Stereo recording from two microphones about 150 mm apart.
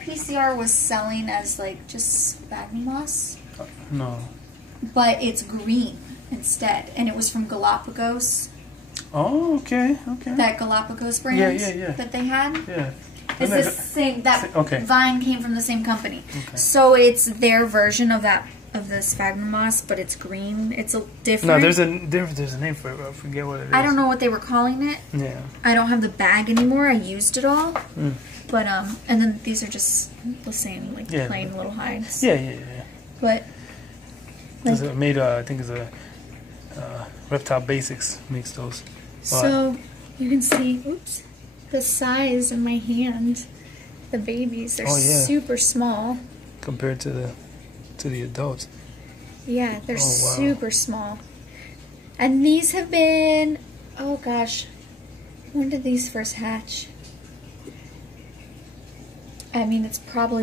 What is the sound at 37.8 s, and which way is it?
Speech, 15° left (ahead or behind).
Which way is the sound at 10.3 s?
90° right.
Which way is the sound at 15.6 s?
90° right.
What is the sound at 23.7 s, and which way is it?
A woman's voice, 90° right.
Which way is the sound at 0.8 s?
90° right.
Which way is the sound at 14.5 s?
5° right (ahead or behind).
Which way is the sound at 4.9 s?
90° right.